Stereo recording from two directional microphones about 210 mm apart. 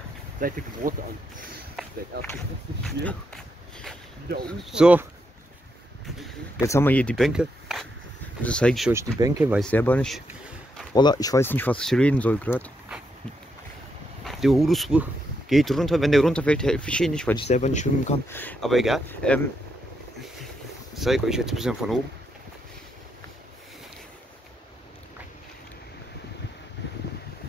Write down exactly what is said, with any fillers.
Seite Geburt an. Der erste vierzig hier. So, jetzt haben wir hier die Bänke. Das zeige ich euch die Bänke, weiß selber nicht. Voila, ich weiß nicht, was ich reden soll gerade. Der Horus geht runter, wenn der runterfällt, helfe ich ihn nicht, weil ich selber nicht schwimmen kann. Aber egal. Ähm, ich zeige euch jetzt ein bisschen von oben.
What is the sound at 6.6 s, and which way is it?
Speech, 10° left (ahead or behind).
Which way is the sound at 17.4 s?
30° left (ahead or behind).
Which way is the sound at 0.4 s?
40° right (ahead or behind).